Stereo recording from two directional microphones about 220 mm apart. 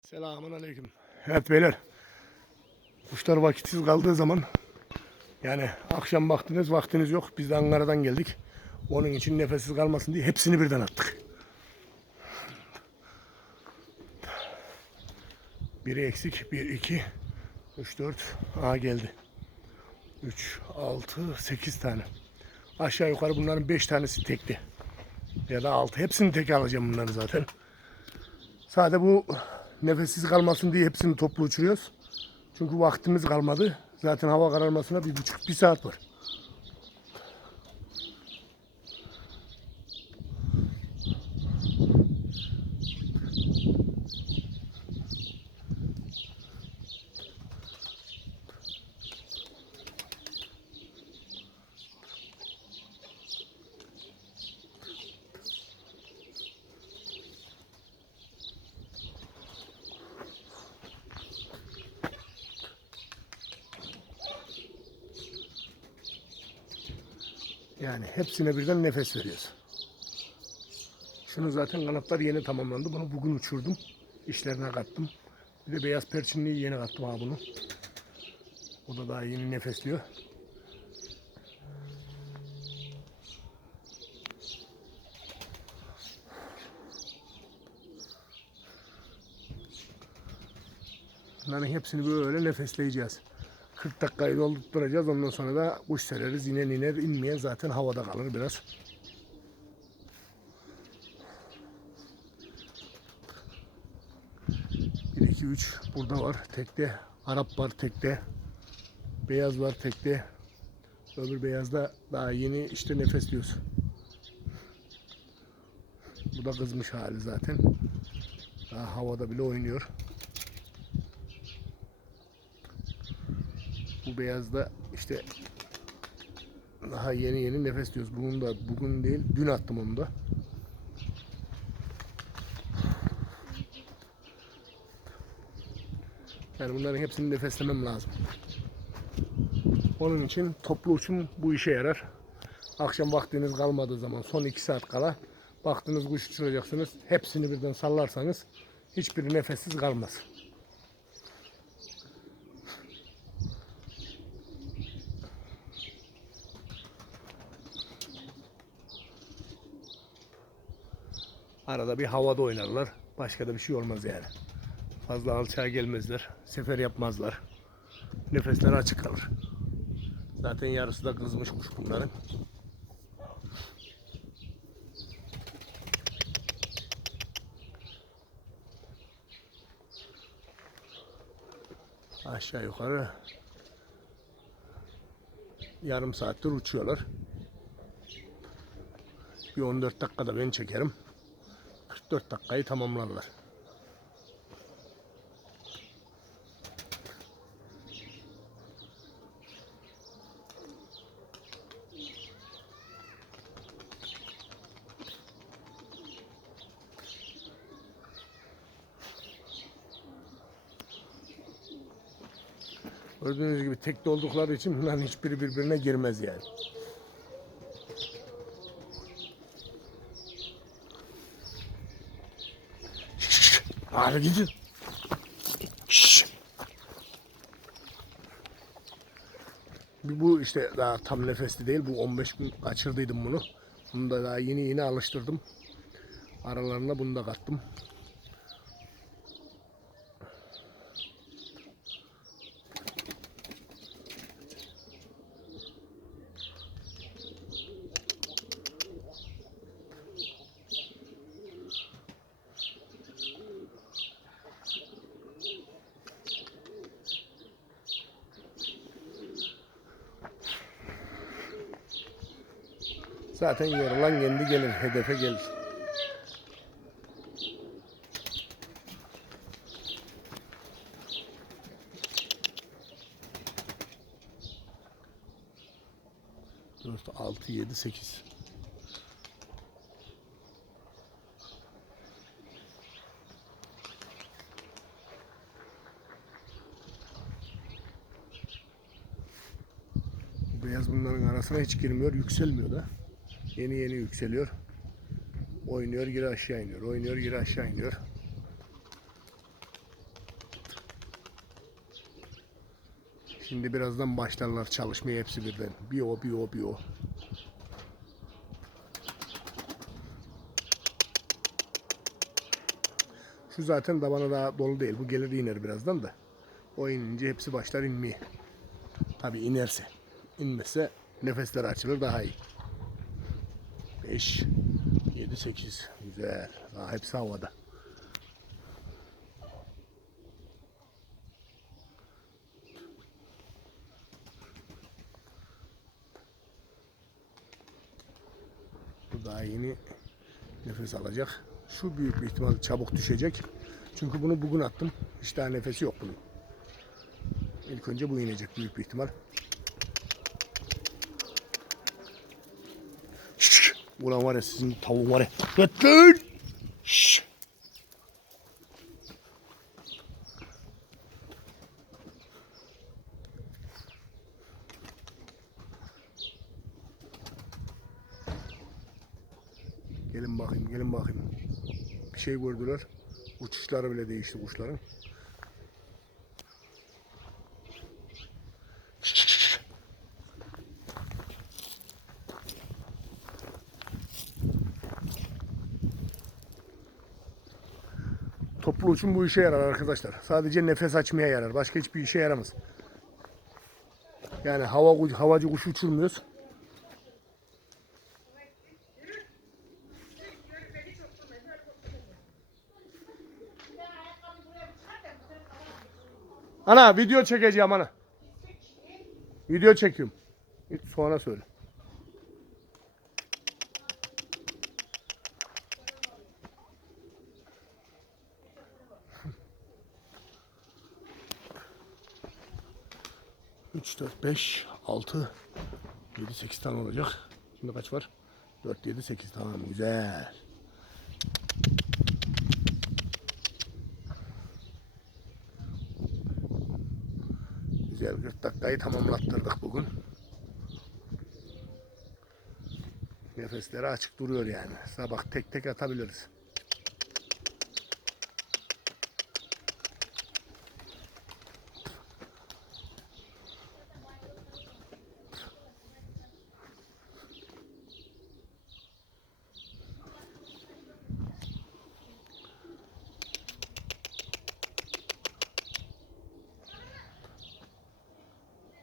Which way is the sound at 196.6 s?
50° right (ahead or behind).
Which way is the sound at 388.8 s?
10° right (ahead or behind).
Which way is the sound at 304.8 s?
20° right (ahead or behind).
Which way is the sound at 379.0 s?
20° left (ahead or behind).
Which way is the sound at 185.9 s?
25° right (ahead or behind).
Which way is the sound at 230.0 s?
15° right (ahead or behind).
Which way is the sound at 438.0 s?
20° right (ahead or behind).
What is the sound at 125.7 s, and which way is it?
Bird flight, 5° left (ahead or behind).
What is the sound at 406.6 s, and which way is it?
A man's voice, 25° right (ahead or behind).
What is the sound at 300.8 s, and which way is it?
Pigeon, 5° left (ahead or behind).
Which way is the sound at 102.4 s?
40° right (ahead or behind).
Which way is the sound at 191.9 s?
25° right (ahead or behind).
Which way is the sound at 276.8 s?
20° left (ahead or behind).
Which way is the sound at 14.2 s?
10° right (ahead or behind).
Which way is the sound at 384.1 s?
30° left (ahead or behind).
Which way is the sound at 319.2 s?
20° right (ahead or behind).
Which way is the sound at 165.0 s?
15° left (ahead or behind).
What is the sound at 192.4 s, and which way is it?
Speech, 20° right (ahead or behind).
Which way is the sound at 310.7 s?
10° right (ahead or behind).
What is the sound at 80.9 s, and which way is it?
Bird, 50° right (ahead or behind).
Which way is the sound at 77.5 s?
50° right (ahead or behind).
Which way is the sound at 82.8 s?
50° left (ahead or behind).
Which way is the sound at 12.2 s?
15° right (ahead or behind).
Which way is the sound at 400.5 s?
50° left (ahead or behind).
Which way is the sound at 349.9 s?
10° right (ahead or behind).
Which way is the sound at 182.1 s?
20° right (ahead or behind).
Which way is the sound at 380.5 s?
15° left (ahead or behind).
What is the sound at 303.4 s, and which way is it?
Speech, 15° right (ahead or behind).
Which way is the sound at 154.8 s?
50° left (ahead or behind).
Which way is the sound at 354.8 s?
35° left (ahead or behind).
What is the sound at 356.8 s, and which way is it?
Owl, 30° left (ahead or behind).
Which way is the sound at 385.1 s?
30° left (ahead or behind).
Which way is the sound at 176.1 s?
5° right (ahead or behind).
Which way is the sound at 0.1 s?
Centre (ahead or behind).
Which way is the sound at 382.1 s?
15° left (ahead or behind).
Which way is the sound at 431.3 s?
10° left (ahead or behind).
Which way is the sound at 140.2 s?
25° right (ahead or behind).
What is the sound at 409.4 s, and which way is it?
Speech, 15° right (ahead or behind).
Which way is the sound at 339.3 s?
15° right (ahead or behind).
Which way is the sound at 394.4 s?
20° right (ahead or behind).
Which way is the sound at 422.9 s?
5° left (ahead or behind).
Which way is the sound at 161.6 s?
5° left (ahead or behind).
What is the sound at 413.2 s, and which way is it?
Bird, 5° right (ahead or behind).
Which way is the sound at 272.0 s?
25° left (ahead or behind).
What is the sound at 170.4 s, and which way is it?
Speech, 20° right (ahead or behind).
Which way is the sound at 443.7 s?
15° right (ahead or behind).